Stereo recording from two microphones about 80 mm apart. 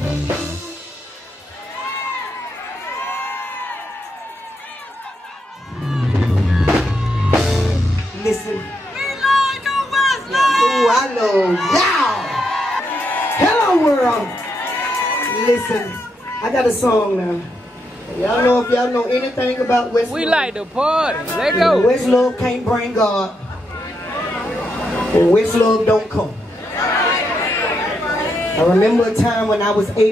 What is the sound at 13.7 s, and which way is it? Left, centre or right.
Crowd, left.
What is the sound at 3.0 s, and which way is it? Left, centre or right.
Crowd, left.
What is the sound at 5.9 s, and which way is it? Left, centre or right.
Music, centre.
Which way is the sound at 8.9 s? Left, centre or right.
Centre.